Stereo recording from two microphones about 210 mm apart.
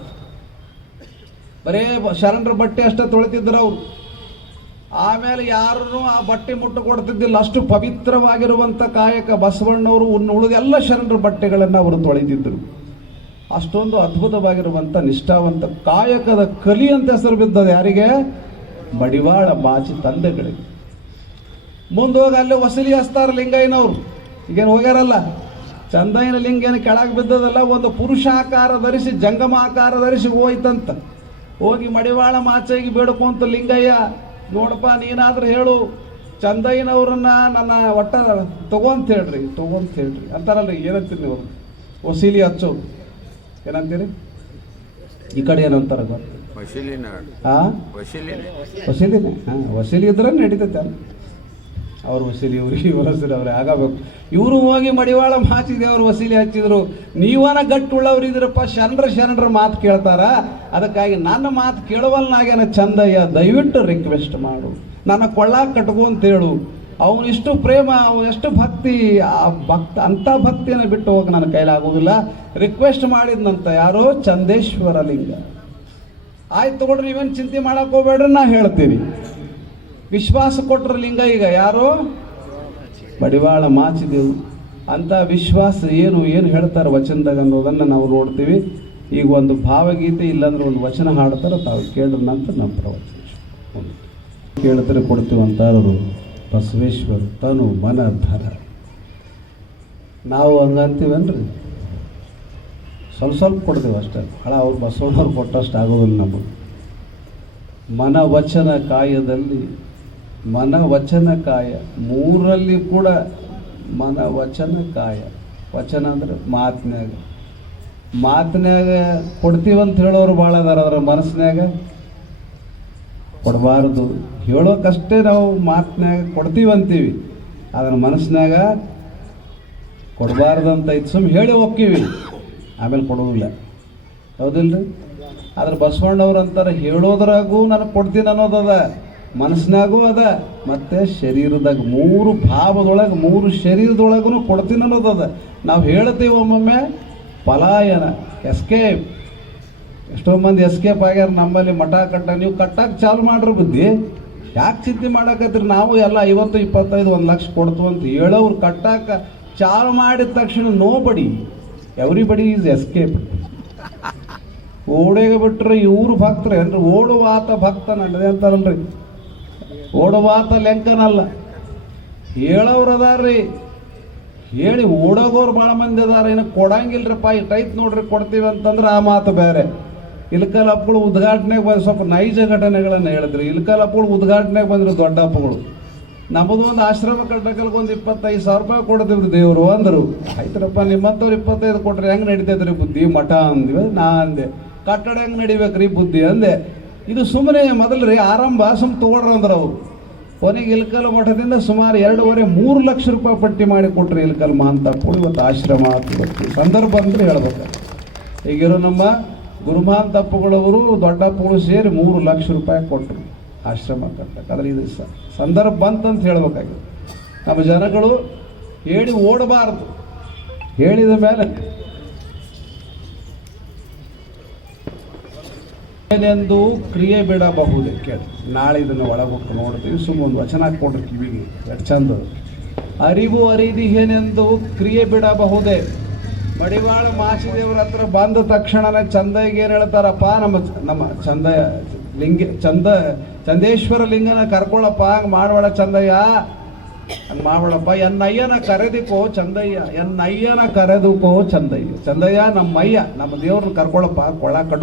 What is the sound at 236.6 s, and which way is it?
A man's voice, 50° right (ahead or behind).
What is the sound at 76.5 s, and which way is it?
A man's voice, 50° right (ahead or behind).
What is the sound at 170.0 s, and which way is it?
A man's voice, 50° right (ahead or behind).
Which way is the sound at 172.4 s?
50° right (ahead or behind).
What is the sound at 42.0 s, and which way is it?
A man's voice, 50° right (ahead or behind).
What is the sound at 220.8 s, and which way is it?
A man's voice, 50° right (ahead or behind).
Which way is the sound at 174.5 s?
50° right (ahead or behind).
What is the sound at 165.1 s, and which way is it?
A man's voice, 50° right (ahead or behind).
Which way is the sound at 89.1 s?
50° right (ahead or behind).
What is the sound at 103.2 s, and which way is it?
A man's voice, 50° right (ahead or behind).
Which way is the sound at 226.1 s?
50° right (ahead or behind).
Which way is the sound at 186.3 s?
50° right (ahead or behind).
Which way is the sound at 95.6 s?
50° right (ahead or behind).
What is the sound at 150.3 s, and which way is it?
A man's voice, 50° right (ahead or behind).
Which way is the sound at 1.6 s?
50° right (ahead or behind).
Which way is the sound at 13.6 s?
50° right (ahead or behind).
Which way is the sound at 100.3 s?
50° right (ahead or behind).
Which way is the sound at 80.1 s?
50° right (ahead or behind).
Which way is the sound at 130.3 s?
50° right (ahead or behind).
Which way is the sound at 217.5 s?
50° right (ahead or behind).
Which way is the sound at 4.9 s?
50° right (ahead or behind).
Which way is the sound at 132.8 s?
50° right (ahead or behind).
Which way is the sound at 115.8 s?
50° right (ahead or behind).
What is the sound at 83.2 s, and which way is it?
A man's voice, 50° right (ahead or behind).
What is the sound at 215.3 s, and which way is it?
A man's voice, 50° right (ahead or behind).